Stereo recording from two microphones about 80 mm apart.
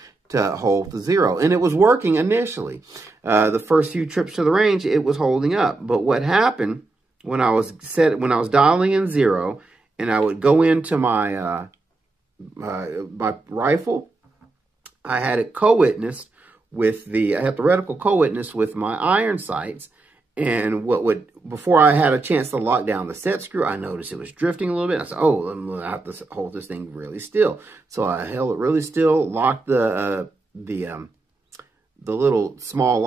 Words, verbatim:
to hold the zero. And it was working initially. Uh, the first few trips to the range, it was holding up. But what happened when I was set, when I was dialing in zero, and I would go into my uh, uh, my rifle, I had it co-witnessed with the, I had the reticle co-witnessed with my iron sights. And what would, before I had a chance to lock down the set screw, I noticed it was drifting a little bit. I said, oh, I'm going to have to hold this thing really still. So I held it really still, locked the, uh, the, um, the little small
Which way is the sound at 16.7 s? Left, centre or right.
Right.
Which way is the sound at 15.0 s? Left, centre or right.
Centre.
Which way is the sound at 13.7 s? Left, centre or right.
Right.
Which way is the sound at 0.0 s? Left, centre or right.
Right.